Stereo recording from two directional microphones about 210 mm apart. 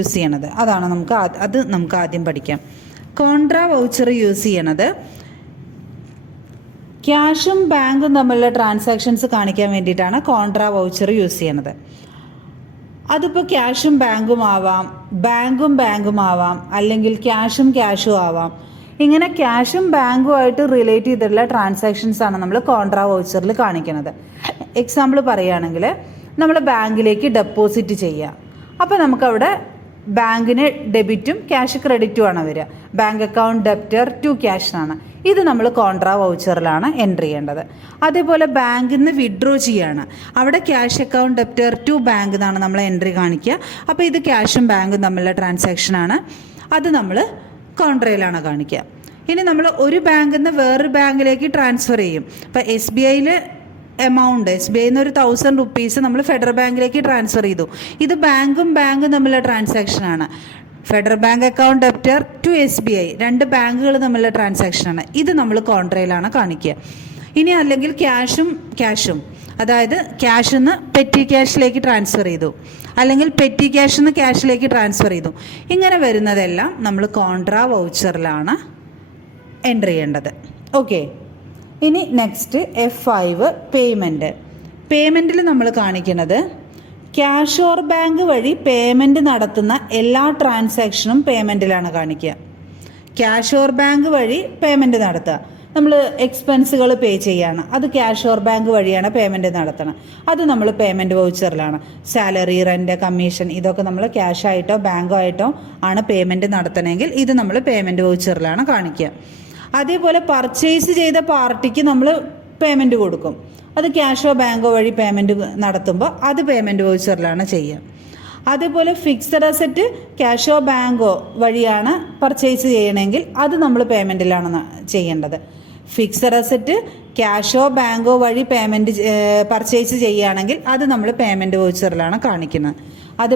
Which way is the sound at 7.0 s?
25° right (ahead or behind).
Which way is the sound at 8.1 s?
20° right (ahead or behind).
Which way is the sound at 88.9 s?
30° right (ahead or behind).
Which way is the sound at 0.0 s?
40° right (ahead or behind).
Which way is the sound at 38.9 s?
45° right (ahead or behind).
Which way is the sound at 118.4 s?
35° right (ahead or behind).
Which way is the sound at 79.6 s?
40° right (ahead or behind).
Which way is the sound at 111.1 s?
35° right (ahead or behind).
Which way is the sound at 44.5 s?
50° right (ahead or behind).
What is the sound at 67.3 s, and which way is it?
A woman's voice, 40° right (ahead or behind).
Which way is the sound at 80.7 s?
25° right (ahead or behind).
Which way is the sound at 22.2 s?
10° right (ahead or behind).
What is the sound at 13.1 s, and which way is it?
A woman's voice, 30° right (ahead or behind).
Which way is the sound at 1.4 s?
40° right (ahead or behind).